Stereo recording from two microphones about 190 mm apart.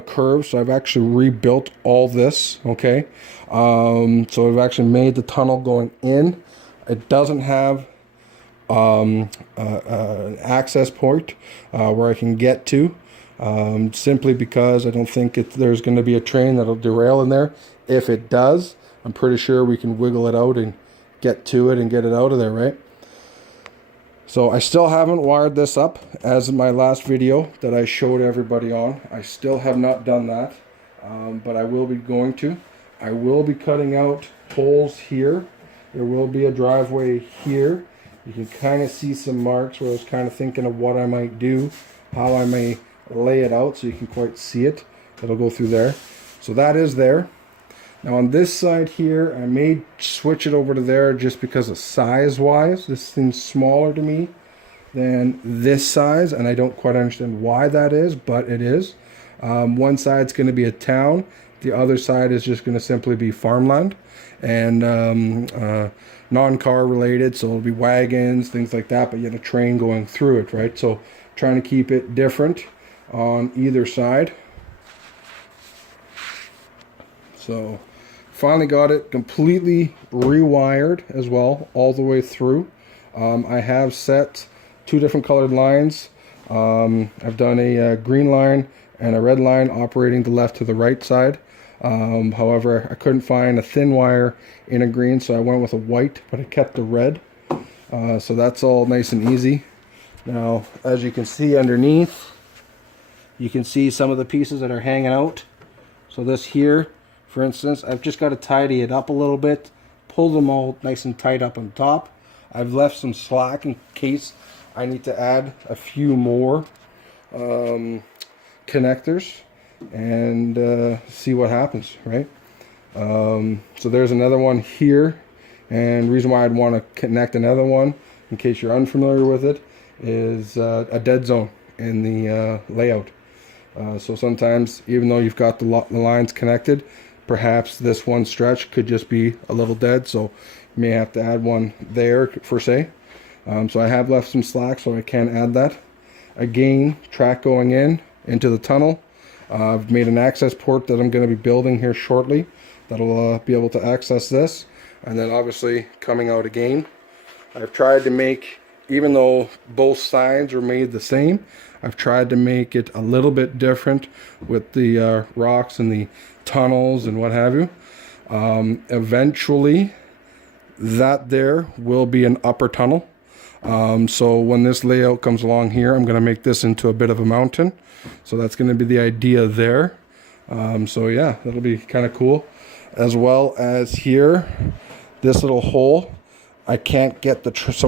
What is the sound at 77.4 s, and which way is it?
Speech, 45° left (ahead or behind).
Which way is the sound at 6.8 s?
35° right (ahead or behind).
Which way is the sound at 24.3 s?
45° right (ahead or behind).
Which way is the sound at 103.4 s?
40° left (ahead or behind).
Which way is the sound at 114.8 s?
40° left (ahead or behind).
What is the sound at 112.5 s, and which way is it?
Speech, 40° left (ahead or behind).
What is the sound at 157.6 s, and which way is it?
Speech, 20° left (ahead or behind).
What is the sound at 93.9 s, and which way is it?
Speech, 55° left (ahead or behind).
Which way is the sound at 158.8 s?
15° right (ahead or behind).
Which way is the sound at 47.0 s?
50° right (ahead or behind).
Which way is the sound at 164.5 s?
55° right (ahead or behind).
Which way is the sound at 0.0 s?
45° right (ahead or behind).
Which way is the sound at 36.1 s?
45° right (ahead or behind).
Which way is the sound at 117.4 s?
45° left (ahead or behind).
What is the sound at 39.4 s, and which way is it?
Speech, 50° right (ahead or behind).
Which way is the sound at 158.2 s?
5° left (ahead or behind).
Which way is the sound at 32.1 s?
55° right (ahead or behind).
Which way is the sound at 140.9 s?
55° left (ahead or behind).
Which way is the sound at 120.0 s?
55° left (ahead or behind).